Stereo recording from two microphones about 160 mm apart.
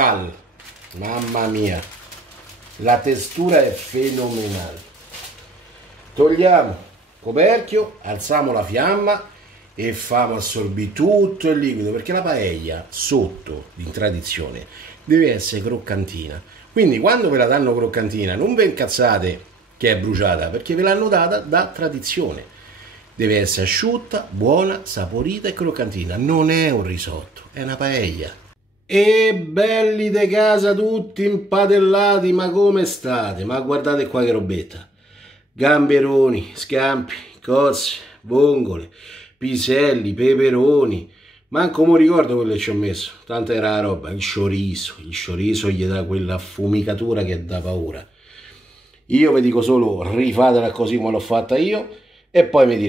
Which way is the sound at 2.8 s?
50° right (ahead or behind).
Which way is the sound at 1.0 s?
60° right (ahead or behind).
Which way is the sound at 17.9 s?
65° right (ahead or behind).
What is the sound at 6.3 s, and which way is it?
Speech, 40° right (ahead or behind).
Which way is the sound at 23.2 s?
65° right (ahead or behind).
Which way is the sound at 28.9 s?
Centre (ahead or behind).